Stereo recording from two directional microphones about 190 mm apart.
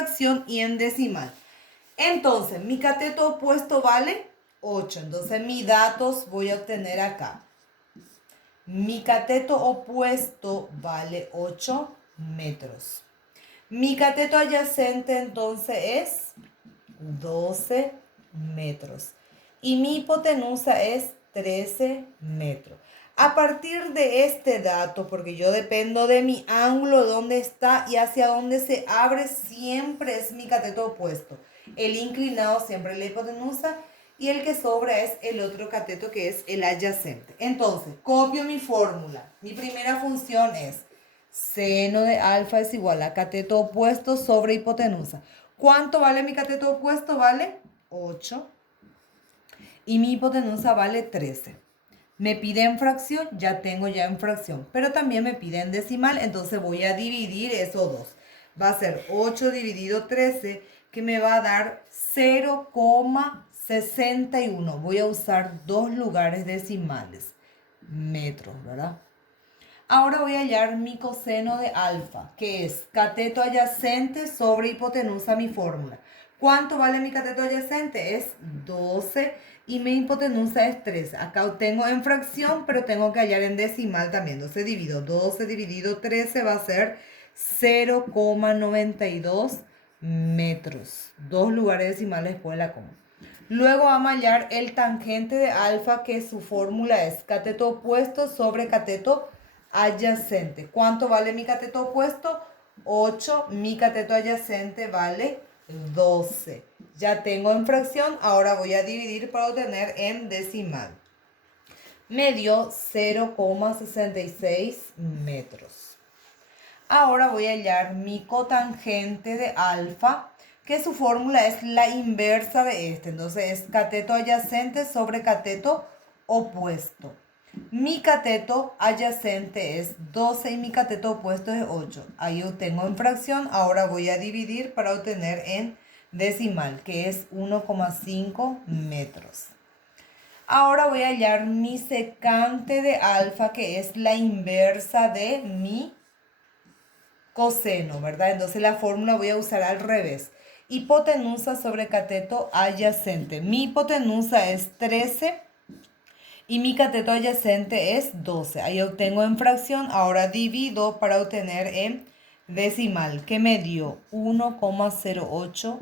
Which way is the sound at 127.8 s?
45° left (ahead or behind).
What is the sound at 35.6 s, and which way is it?
Speech, 50° left (ahead or behind).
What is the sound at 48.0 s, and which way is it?
Speech, 60° left (ahead or behind).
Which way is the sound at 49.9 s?
55° left (ahead or behind).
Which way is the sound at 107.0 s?
40° left (ahead or behind).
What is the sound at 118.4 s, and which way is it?
A woman's voice, 45° left (ahead or behind).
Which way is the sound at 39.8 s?
45° left (ahead or behind).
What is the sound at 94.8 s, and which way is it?
Speech, 55° left (ahead or behind).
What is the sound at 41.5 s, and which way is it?
A woman's voice, 50° left (ahead or behind).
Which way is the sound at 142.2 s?
45° left (ahead or behind).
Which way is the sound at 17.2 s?
35° left (ahead or behind).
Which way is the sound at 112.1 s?
50° left (ahead or behind).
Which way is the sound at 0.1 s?
50° left (ahead or behind).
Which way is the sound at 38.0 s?
35° left (ahead or behind).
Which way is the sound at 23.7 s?
35° left (ahead or behind).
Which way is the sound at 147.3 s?
45° left (ahead or behind).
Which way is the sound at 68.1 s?
55° left (ahead or behind).